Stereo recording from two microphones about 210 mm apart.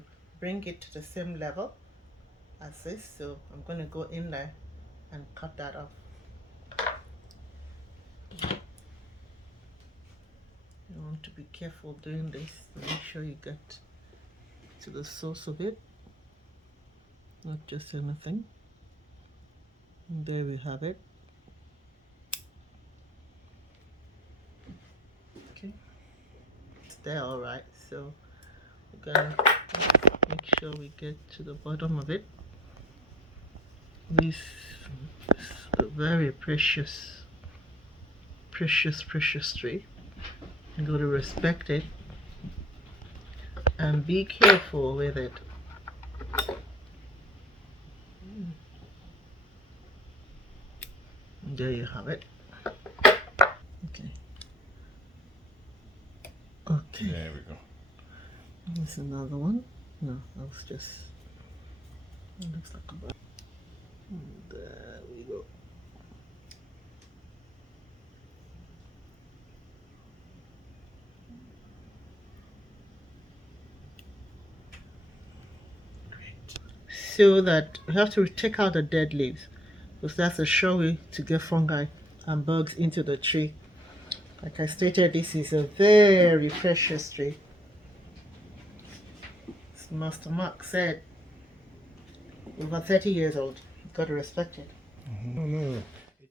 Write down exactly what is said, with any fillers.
bring it to the same level as this, so I'm going to go in there and cut that off. You want to be careful doing this, make sure you get to the source of it, not just anything. And there we have it. Okay, it's there all right, so we're gonna make sure we get to the bottom of it. This is a very precious precious precious tree. You got to respect it and be careful with it. There you have it. Okay. Okay. There we go. There's another one. No, that was just. It looks like a bird. There we go. Great. So that we have to take out the dead leaves, because that's a sure way to get fungi and bugs into the tree. Like I stated, this is a very precious tree. As Master Mark said, over thirty years old. Got to respect it. Mm-hmm. Oh, no.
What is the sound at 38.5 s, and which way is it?
Speech, centre (ahead or behind).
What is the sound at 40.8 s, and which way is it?
Speech, centre (ahead or behind).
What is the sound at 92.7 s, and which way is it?
Speech, 10° right (ahead or behind).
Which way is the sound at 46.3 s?
10° left (ahead or behind).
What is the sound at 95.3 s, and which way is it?
Speech, 5° right (ahead or behind).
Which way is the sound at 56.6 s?
25° right (ahead or behind).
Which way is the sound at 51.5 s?
10° right (ahead or behind).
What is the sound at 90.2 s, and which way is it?
Speech, 10° right (ahead or behind).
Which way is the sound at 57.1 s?
10° right (ahead or behind).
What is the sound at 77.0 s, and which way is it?
Speech, 5° right (ahead or behind).